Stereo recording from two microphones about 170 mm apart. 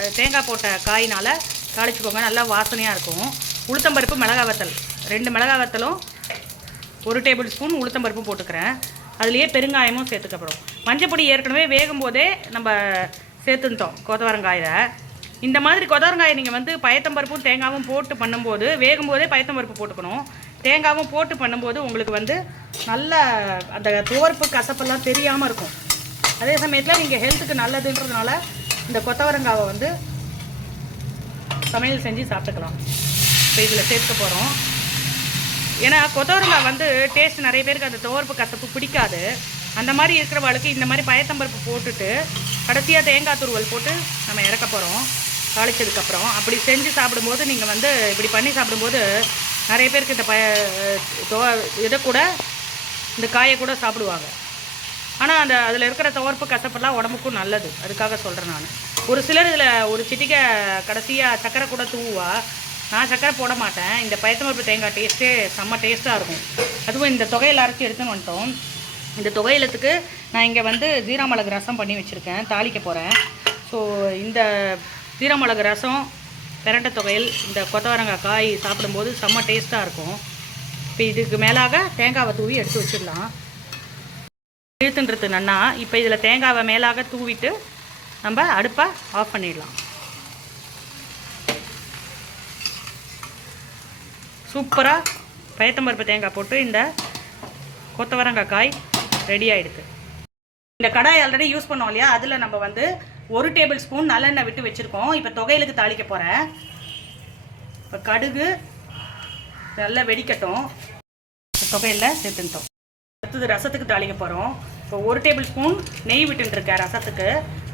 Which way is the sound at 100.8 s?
10° right (ahead or behind).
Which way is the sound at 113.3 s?
15° right (ahead or behind).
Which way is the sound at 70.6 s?
5° left (ahead or behind).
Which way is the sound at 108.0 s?
20° right (ahead or behind).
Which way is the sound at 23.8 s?
15° right (ahead or behind).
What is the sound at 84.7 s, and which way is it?
Speech, 5° right (ahead or behind).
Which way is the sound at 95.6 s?
10° right (ahead or behind).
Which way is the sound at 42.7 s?
10° right (ahead or behind).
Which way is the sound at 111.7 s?
Centre (ahead or behind).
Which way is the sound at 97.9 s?
10° right (ahead or behind).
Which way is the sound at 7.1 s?
5° right (ahead or behind).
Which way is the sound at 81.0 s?
5° right (ahead or behind).